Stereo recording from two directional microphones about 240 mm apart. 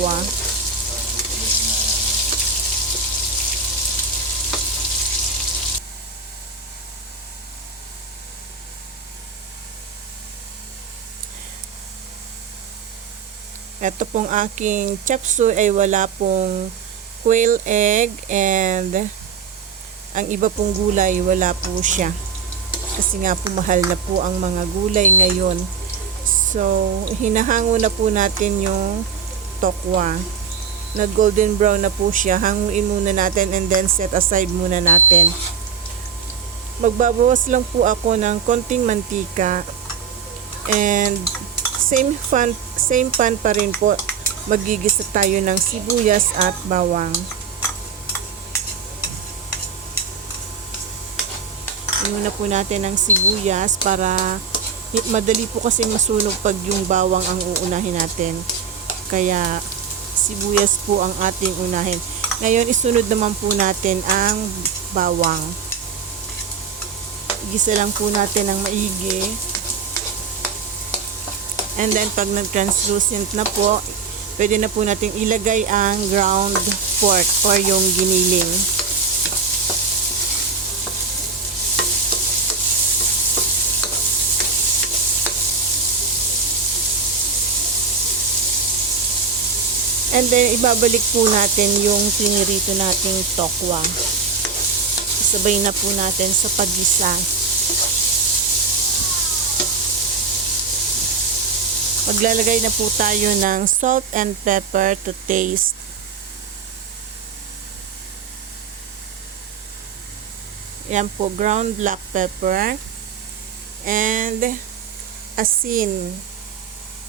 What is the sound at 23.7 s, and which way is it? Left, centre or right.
Speech, right.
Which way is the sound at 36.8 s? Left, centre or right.
Right.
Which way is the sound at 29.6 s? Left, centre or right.
Right.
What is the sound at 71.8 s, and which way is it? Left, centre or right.
Speech, right.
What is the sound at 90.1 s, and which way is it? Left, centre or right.
Speech, right.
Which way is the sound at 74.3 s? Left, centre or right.
Right.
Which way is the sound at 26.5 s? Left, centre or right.
Right.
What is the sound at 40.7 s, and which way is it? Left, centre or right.
Speech, right.